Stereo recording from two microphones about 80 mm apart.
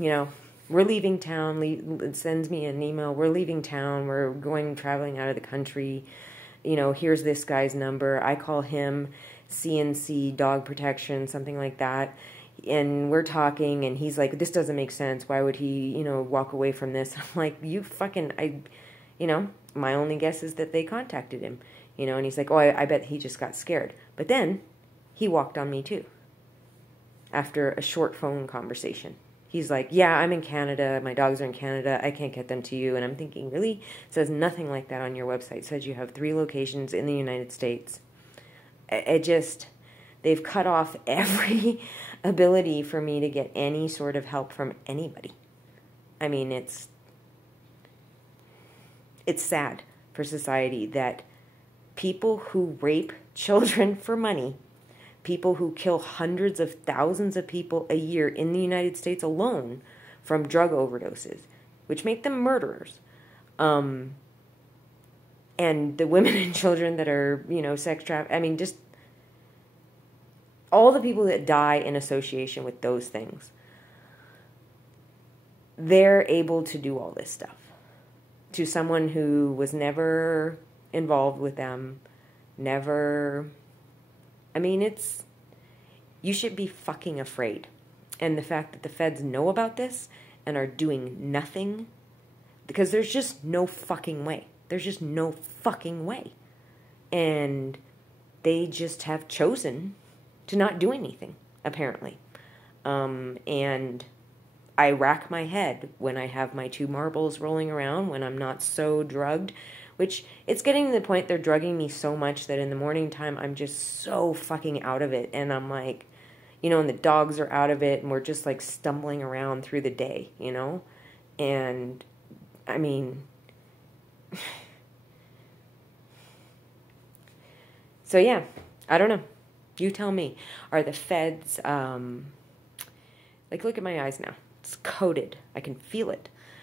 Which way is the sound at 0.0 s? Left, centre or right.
Left.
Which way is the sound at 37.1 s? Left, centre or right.
Left.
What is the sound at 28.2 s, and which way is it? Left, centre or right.
A woman's voice, left.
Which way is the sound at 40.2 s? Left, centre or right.
Left.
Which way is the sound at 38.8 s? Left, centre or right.
Centre.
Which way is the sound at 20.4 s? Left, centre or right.
Centre.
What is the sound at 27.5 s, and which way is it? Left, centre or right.
A woman's voice, left.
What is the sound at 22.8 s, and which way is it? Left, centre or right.
A woman's voice, left.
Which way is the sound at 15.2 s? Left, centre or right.
Left.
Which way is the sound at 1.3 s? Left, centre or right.
Left.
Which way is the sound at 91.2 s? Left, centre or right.
Centre.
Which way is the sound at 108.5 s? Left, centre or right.
Centre.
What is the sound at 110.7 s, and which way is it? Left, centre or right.
Speech, centre.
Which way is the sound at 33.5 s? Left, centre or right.
Centre.